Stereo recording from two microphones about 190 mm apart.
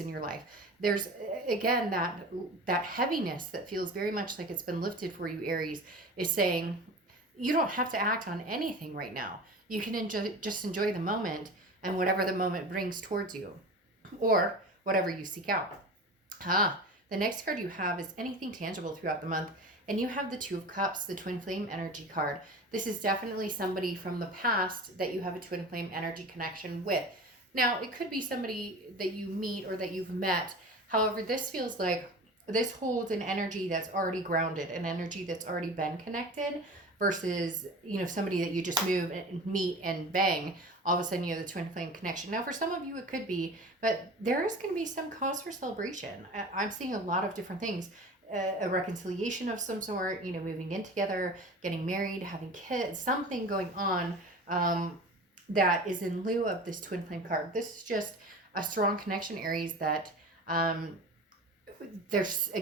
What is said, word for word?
in your life. There's, again, that that heaviness that feels very much like it's been lifted for you, Aries, is saying you don't have to act on anything right now. You can enjoy, just enjoy the moment and whatever the moment brings towards you, or whatever you seek out. Ah, the next card you have is anything tangible throughout the month, and you have the Two of Cups, the twin flame energy card. This is definitely somebody from the past that you have a twin flame energy connection with. Now, it could be somebody that you meet or that you've met. However, this feels like this holds an energy that's already grounded, an energy that's already been connected, versus, you know, somebody that you just move and meet and bang, all of a sudden you have the twin flame connection. Now, for some of you, it could be, but there is going to be some cause for celebration. I'm seeing a lot of different things. A reconciliation of some sort, you know, moving in together, getting married, having kids, something going on um, that is in lieu of this twin flame card. This is just a strong connection, Aries, that um, there's,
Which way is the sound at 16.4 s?
45° right (ahead or behind).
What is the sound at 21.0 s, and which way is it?
Speech, 45° right (ahead or behind).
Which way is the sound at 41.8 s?
45° right (ahead or behind).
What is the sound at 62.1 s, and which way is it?
Speech, 45° right (ahead or behind).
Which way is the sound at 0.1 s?
45° right (ahead or behind).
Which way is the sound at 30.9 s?
45° right (ahead or behind).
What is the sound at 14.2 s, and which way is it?
Speech, 50° right (ahead or behind).